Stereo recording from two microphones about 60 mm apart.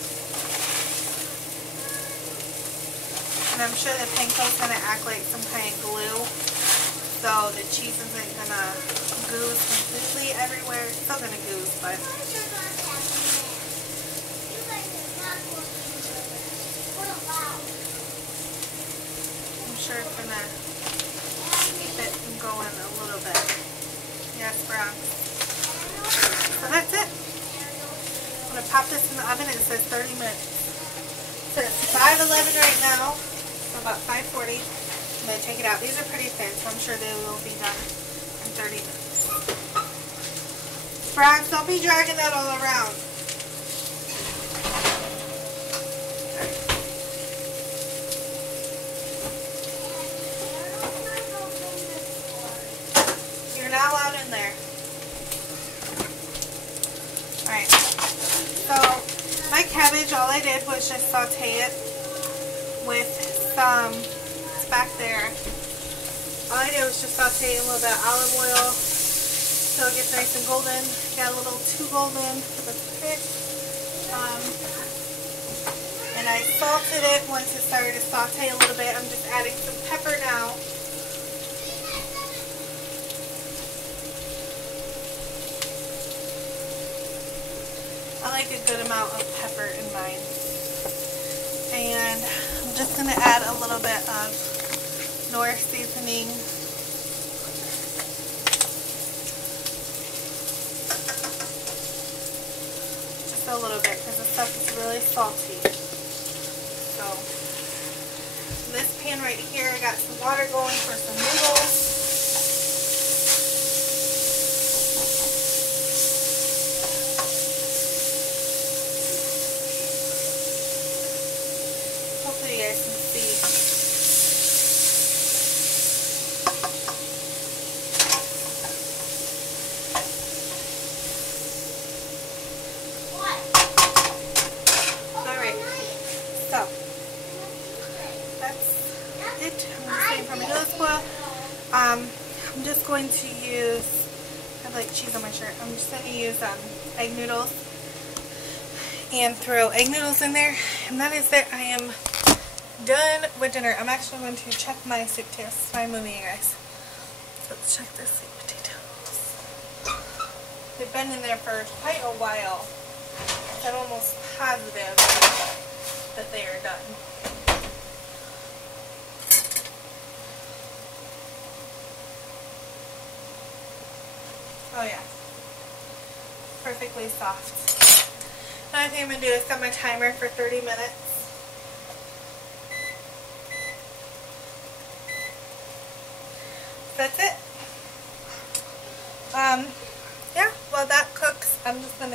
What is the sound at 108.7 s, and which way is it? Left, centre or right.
Speech, centre.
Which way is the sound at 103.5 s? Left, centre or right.
Centre.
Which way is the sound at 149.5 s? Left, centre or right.
Centre.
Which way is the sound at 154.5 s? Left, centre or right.
Left.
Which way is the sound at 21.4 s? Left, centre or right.
Centre.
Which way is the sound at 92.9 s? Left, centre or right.
Centre.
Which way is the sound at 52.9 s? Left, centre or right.
Centre.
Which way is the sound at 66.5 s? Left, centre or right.
Centre.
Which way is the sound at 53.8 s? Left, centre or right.
Centre.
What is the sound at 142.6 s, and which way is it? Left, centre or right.
Hair dryer, right.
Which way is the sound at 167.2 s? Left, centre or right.
Centre.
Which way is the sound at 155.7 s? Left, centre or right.
Centre.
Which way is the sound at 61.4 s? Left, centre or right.
Right.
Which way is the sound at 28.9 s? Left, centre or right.
Centre.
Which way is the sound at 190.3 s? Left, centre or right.
Centre.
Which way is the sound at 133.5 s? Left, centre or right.
Centre.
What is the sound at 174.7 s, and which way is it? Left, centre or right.
Speech, centre.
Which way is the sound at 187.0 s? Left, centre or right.
Centre.